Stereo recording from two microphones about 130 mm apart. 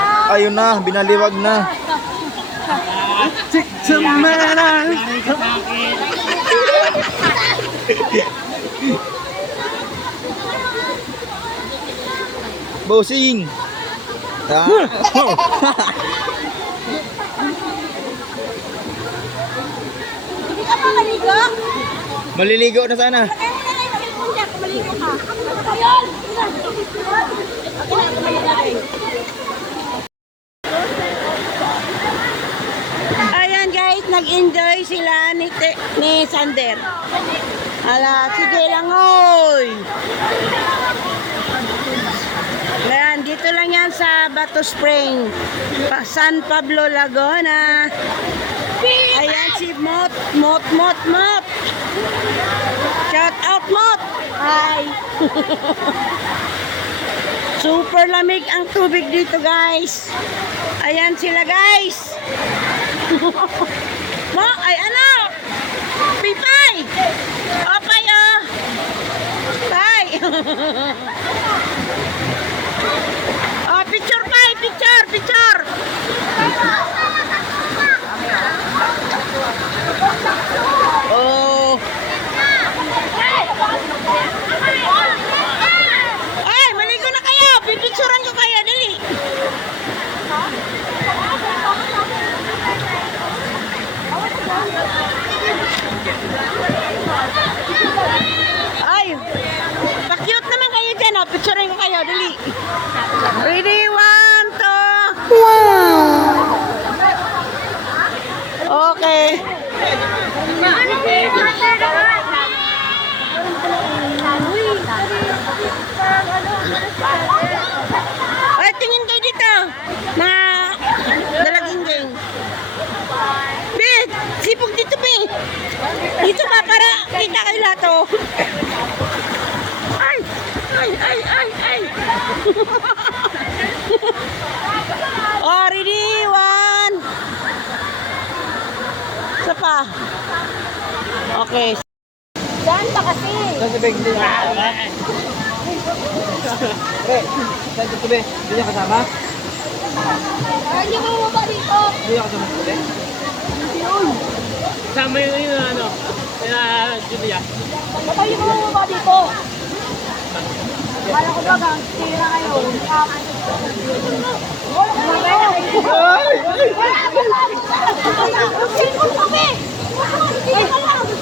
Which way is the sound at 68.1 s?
55° left (ahead or behind).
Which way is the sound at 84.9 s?
10° right (ahead or behind).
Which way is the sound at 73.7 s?
70° left (ahead or behind).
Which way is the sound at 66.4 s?
90° left.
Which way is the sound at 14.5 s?
40° right (ahead or behind).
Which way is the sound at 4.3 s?
Centre (ahead or behind).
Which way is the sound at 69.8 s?
70° left (ahead or behind).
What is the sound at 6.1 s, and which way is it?
Chatter, centre (ahead or behind).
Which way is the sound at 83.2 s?
5° left (ahead or behind).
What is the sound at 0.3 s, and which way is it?
Speech, 20° right (ahead or behind).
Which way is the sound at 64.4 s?
90° left.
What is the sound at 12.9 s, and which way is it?
Speech, 40° right (ahead or behind).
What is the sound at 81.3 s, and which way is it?
Rowboat, 80° left.